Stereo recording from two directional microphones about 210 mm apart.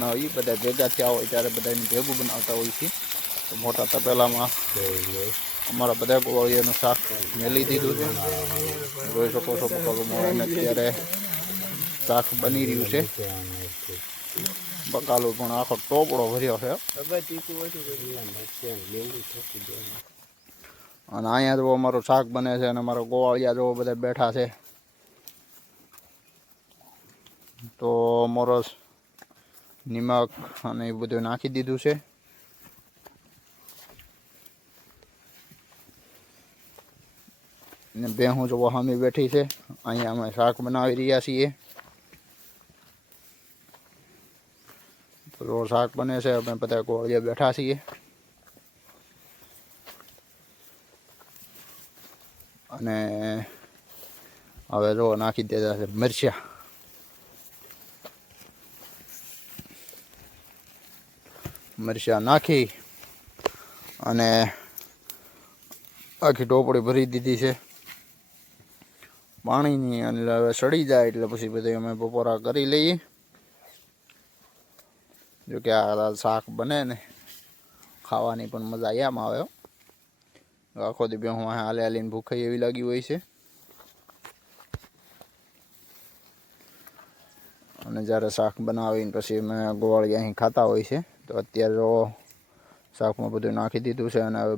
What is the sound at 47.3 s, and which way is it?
Speech, centre (ahead or behind).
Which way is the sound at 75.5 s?
5° right (ahead or behind).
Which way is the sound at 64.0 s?
10° right (ahead or behind).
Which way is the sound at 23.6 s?
5° right (ahead or behind).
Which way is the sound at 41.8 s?
20° left (ahead or behind).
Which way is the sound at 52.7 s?
Centre (ahead or behind).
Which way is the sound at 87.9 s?
Centre (ahead or behind).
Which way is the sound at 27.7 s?
Centre (ahead or behind).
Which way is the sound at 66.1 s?
Centre (ahead or behind).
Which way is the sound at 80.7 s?
Centre (ahead or behind).